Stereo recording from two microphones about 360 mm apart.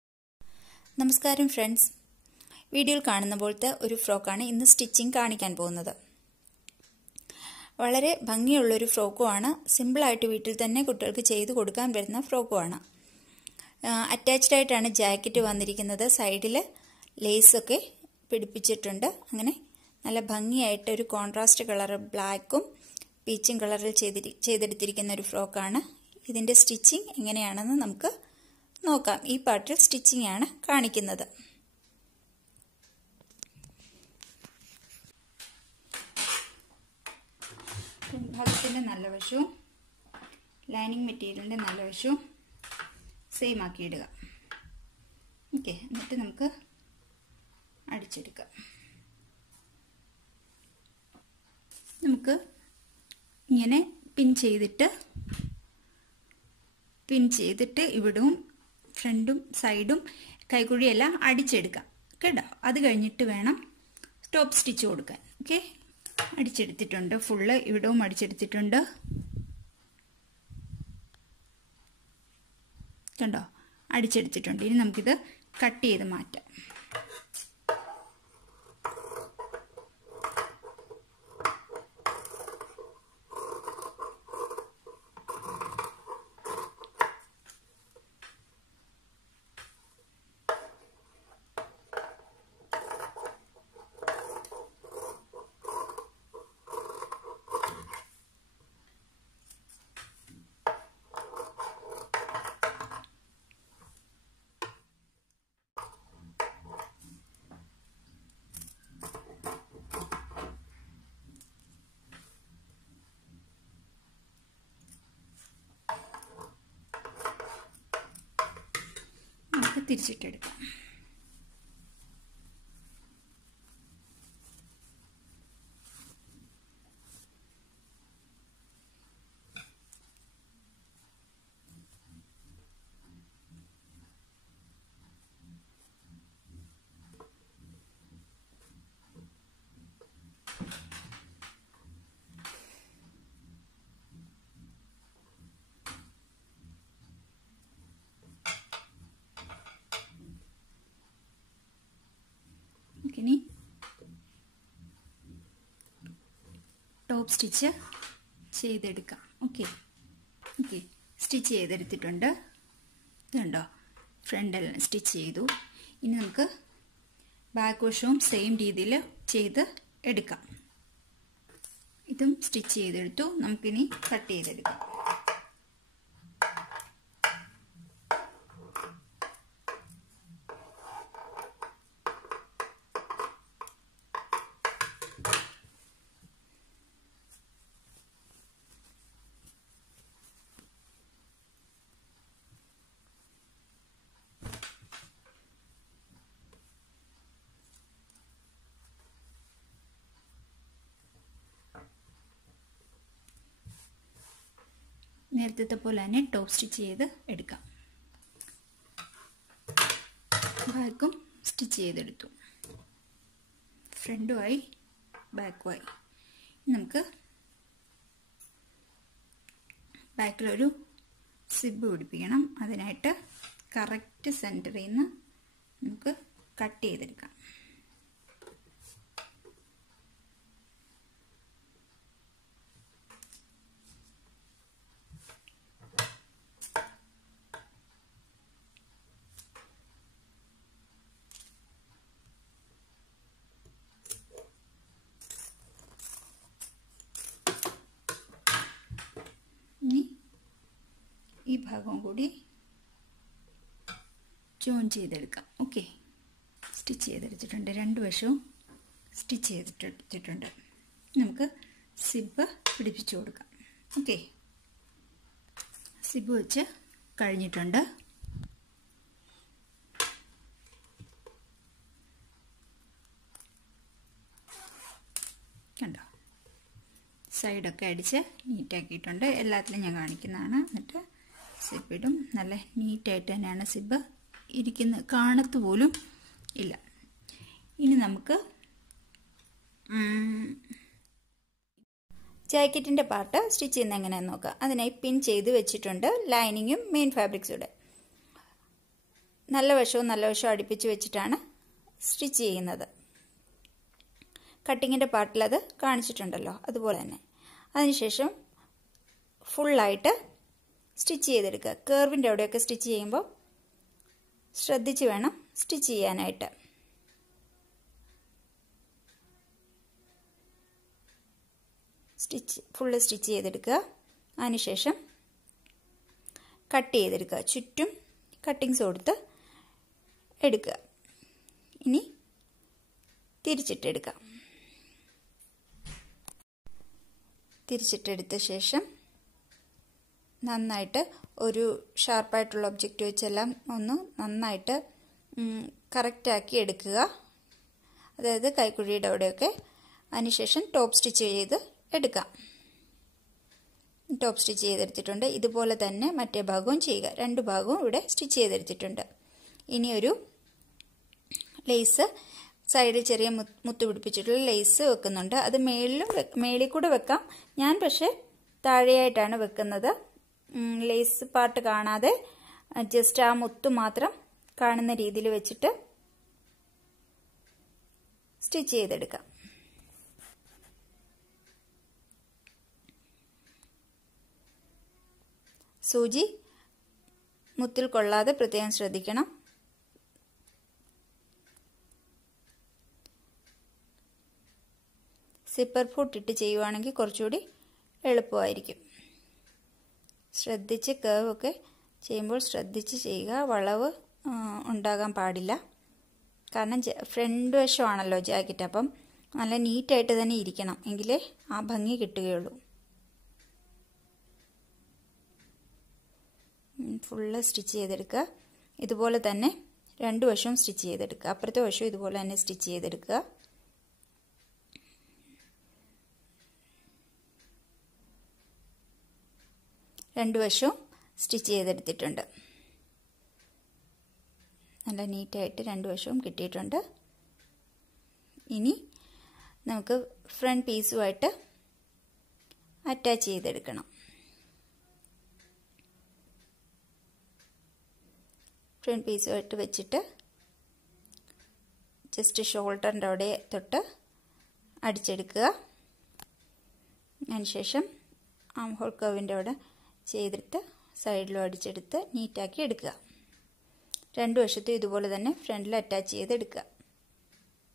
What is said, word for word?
നമസ്കാരം ഫ്രണ്ട്സ്, വീഡിയോയിൽ കാണുന്ന പോലത്തെ ഒരു ഫ്രോക്കാണ് ഇന്ന് സ്റ്റിച്ചിങ് കാണിക്കാൻ പോകുന്നത്. വളരെ ഭംഗിയുള്ളൊരു ഫ്രോക്കുമാണ്. സിമ്പിളായിട്ട് വീട്ടിൽ തന്നെ കുട്ടികൾക്ക് ചെയ്തു കൊടുക്കാൻ വരുന്ന ഫ്രോക്കുമാണ്. അറ്റാച്ച്ഡ് ആയിട്ടാണ് ജാക്കറ്റ് വന്നിരിക്കുന്നത്. സൈഡിൽ ലേസൊക്കെ പിടിപ്പിച്ചിട്ടുണ്ട്. അങ്ങനെ നല്ല ഭംഗിയായിട്ട് ഒരു കോൺട്രാസ്റ്റ് കളർ ബ്ലാക്കും പീച്ചും കളറിൽ ചെയ്തി ചെയ്തെടുത്തിരിക്കുന്ന ഒരു ഫ്രോക്കാണ്. ഇതിൻ്റെ സ്റ്റിച്ചിങ് എങ്ങനെയാണെന്ന് നമുക്ക് നോക്കാം. ഈ പാർട്ടിൽ സ്റ്റിച്ചിങ് ആണ് കാണിക്കുന്നത്. ഭാഗത്തിൻ്റെ നല്ല വശവും ലൈനിങ് മെറ്റീരിയലിൻ്റെ നല്ല വശവും സെയിം ആക്കി ഇടുക. ഓക്കെ, എന്നിട്ട് നമുക്ക് അടിച്ചെടുക്കാം. നമുക്ക് ഇങ്ങനെ പിൻ ചെയ്തിട്ട് പിൻ ചെയ്തിട്ട് ഇവിടവും ഫ്രണ്ടും സൈഡും കൈക്കുഴിയെല്ലാം അടിച്ചെടുക്കാം കേട്ടോ. അത് കഴിഞ്ഞിട്ട് വേണം ടോപ്പ് സ്റ്റിച്ച് കൊടുക്കാൻ. ഓക്കെ, അടിച്ചെടുത്തിട്ടുണ്ട്. ഫുള്ള് ഇവിടവും അടിച്ചെടുത്തിട്ടുണ്ട് കണ്ടോ, അടിച്ചെടുത്തിട്ടുണ്ട്. ഇനി നമുക്കിത് കട്ട് ചെയ്ത് മാറ്റാം. തിരിച്ചിട്ടെടുക്കാം. ഇനി ടോപ്പ് സ്റ്റിച്ച് ചെയ്തെടുക്കാം. ഓക്കെ ഓക്കെ സ്റ്റിച്ച് ചെയ്തെടുത്തിട്ടുണ്ട്. ഇതുണ്ടോ, ഫ്രണ്ടെല്ലാം സ്റ്റിച്ച് ചെയ്തു. ഇനി നമുക്ക് ബാക്ക് വശവും സെയിം രീതിയിൽ ചെയ്ത് എടുക്കാം. ഇതും സ്റ്റിച്ച് ചെയ്തെടുത്തു. നമുക്കിനി കട്ട് ചെയ്തെടുക്കാം. നേരത്തെ പോലെ തന്നെ ടോപ്പ് സ്റ്റിച്ച് ചെയ്ത് എടുക്കാം. ബാക്കും സ്റ്റിച്ച് ചെയ്തെടുത്തു. ഫ്രണ്ടുമായി ബാക്കുമായി. നമുക്ക് ബാക്കിലൊരു സിബ് പിടിപ്പിക്കണം. അതിനായിട്ട് കറക്റ്റ് സെൻറ്ററിൽ നിന്ന് നമുക്ക് കട്ട് ചെയ്തെടുക്കാം. ഈ ഭാഗം കൂടി ജോയിൻ ചെയ്തെടുക്കാം. ഓക്കെ, സ്റ്റിച്ച് ചെയ്തെടുത്തിട്ടുണ്ട്. രണ്ട് വശവും സ്റ്റിച്ച് ചെയ്തിട്ടെടുത്തിട്ടുണ്ട്. നമുക്ക് സിബ് പിടിപ്പിച്ചു കൊടുക്കാം. ഓക്കെ, സിബ് വെച്ച് കഴിഞ്ഞിട്ടുണ്ട്. കണ്ടോ, സൈഡൊക്കെ അടിച്ച് നീറ്റാക്കിയിട്ടുണ്ട്. എല്ലാത്തിലും ഞാൻ കാണിക്കുന്നതാണ്. എന്നിട്ട് സിബിടും നല്ല നീറ്റായിട്ട് തന്നെയാണ് സിബ് ഇരിക്കുന്നത്, കാണത്ത് പോലും ഇല്ല. ഇനി നമുക്ക് ജാക്കറ്റിൻ്റെ പാർട്ട് സ്റ്റിച്ച് ചെയ്യുന്നത് എങ്ങനെയാണെന്ന് നോക്കാം. അതിനായി പിൻ ചെയ്ത് വെച്ചിട്ടുണ്ട് ലൈനിങ്ങും മെയിൻ ഫാബ്രിക്സൂടെ. നല്ല വശവും നല്ല വശവും അടുപ്പിച്ച് വെച്ചിട്ടാണ് സ്റ്റിച്ച് ചെയ്യുന്നത്. കട്ടിങ്ങിൻ്റെ പാർട്ടിൽ അത് കാണിച്ചിട്ടുണ്ടല്ലോ, അതുപോലെ തന്നെ. അതിനുശേഷം ഫുള്ളായിട്ട് സ്റ്റിച്ച് ചെയ്തെടുക്കുക. കർവിൻ്റെ അവിടെയൊക്കെ സ്റ്റിച്ച് ചെയ്യുമ്പോൾ ശ്രദ്ധിച്ച് വേണം സ്റ്റിച്ച് ചെയ്യാനായിട്ട്. സ്റ്റിച്ച് ഫുള്ള് സ്റ്റിച്ച് ചെയ്തെടുക്കുക. അതിനുശേഷം കട്ട് ചെയ്തെടുക്കുക. ചുറ്റും കട്ടിങ്സ് കൊടുത്ത് എടുക്കുക. ഇനി തിരിച്ചിട്ടെടുക്കുക. തിരിച്ചിട്ടെടുത്ത ശേഷം നന്നായിട്ട് ഒരു ഷാർപ്പായിട്ടുള്ള ഒബ്ജക്റ്റ് വെച്ചെല്ലാം ഒന്ന് നന്നായിട്ട് കറക്റ്റാക്കി എടുക്കുക. അതായത് കൈക്കുഴിയുടെ അവിടെയൊക്കെ. അതിനുശേഷം ടോപ്പ് സ്റ്റിച്ച് ചെയ്ത് എടുക്കാം. ടോപ്പ് സ്റ്റിച്ച് ചെയ്തെടുത്തിട്ടുണ്ട്. ഇതുപോലെ തന്നെ മറ്റേ ഭാഗവും ചെയ്യുക. രണ്ട് ഭാഗവും ഇവിടെ സ്റ്റിച്ച് ചെയ്തെടുത്തിട്ടുണ്ട്. ഇനി ഒരു ലേസ് സൈഡിൽ ചെറിയ മുത്ത് പിടിപ്പിച്ചിട്ടുള്ള ലേസ് വെക്കുന്നുണ്ട്. അത് മേളിലും മേളിൽ കൂടെ വെക്കാം. ഞാൻ പക്ഷേ താഴെയായിട്ടാണ് വെക്കുന്നത്. ലേസ് പാർട്ട് കാണാതെ ജസ്റ്റ് ആ മുത്ത് മാത്രം കാണുന്ന രീതിയിൽ വെച്ചിട്ട് സ്റ്റിച്ച് ചെയ്തെടുക്കാം. സൂചി മുത്തിൽ കൊള്ളാതെ പ്രത്യേകം ശ്രദ്ധിക്കണം. സിപ്പർ ഫുട്ട് ഇട്ട് ചെയ്യുവാണെങ്കിൽ കുറച്ചുകൂടി എളുപ്പമായിരിക്കും. ശ്രദ്ധിച്ച് കർവ് ഒക്കെ ചെയ്യുമ്പോൾ ശ്രദ്ധിച്ച് ചെയ്യുക. വളവ് ഉണ്ടാകാൻ പാടില്ല. കാരണം ഫ്രണ്ട് വശമാണല്ലോ ജാക്കറ്റ്. അപ്പം നല്ല നീറ്റായിട്ട് തന്നെ ഇരിക്കണം, എങ്കിലേ ആ ഭംഗി കിട്ടുകയുള്ളൂ. ഫുള്ള് സ്റ്റിച്ച് ചെയ്തെടുക്കുക. ഇതുപോലെ തന്നെ രണ്ട് വശവും സ്റ്റിച്ച് ചെയ്തെടുക്കുക. അപ്പുറത്തെ വശവും ഇതുപോലെ തന്നെ സ്റ്റിച്ച് ചെയ്തെടുക്കുക. രണ്ട് വശവും സ്റ്റിച്ച് ചെയ്തെടുത്തിട്ടുണ്ട്. നല്ല നീറ്റായിട്ട് രണ്ട് വശവും കിട്ടിയിട്ടുണ്ട്. ഇനി നമുക്ക് ഫ്രണ്ട് പീസുമായിട്ട് അറ്റാച്ച് ചെയ്തെടുക്കണം. ഫ്രണ്ട് പീസുമായിട്ട് വെച്ചിട്ട് ജസ്റ്റ് ഷോൾഡറിൻ്റെ അവിടെ തൊട്ട് അടിച്ചെടുക്കുക. അതിനുശേഷം ആം ഹോൾ കർവിൻ്റെ അവിടെ ചെയ്തിട്ട് സൈഡിലും അടിച്ചെടുത്ത് നീറ്റാക്കി എടുക്കുക. രണ്ട് വശത്തും ഇതുപോലെ തന്നെ ഫ്രണ്ടിൽ അറ്റാച്ച് ചെയ്തെടുക്കുക.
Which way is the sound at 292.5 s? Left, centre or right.
Centre.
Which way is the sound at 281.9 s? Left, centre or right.
Right.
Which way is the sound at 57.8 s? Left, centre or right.
Right.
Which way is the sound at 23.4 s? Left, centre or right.
Centre.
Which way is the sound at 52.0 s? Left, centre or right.
Right.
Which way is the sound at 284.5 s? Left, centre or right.
Right.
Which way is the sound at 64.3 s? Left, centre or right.
Right.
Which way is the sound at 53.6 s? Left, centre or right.
Right.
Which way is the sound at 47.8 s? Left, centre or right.
Right.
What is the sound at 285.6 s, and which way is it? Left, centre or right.
Speech, right.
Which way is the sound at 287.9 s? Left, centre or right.
Right.